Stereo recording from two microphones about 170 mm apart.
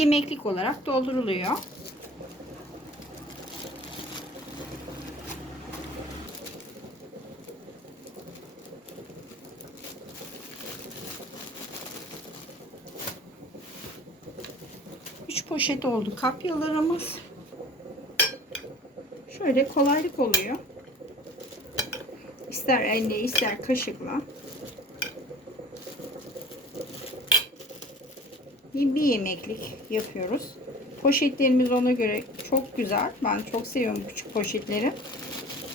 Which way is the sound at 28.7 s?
60° left (ahead or behind).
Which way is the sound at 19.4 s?
60° left (ahead or behind).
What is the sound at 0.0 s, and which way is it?
A woman's voice, 40° left (ahead or behind).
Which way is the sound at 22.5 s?
60° left (ahead or behind).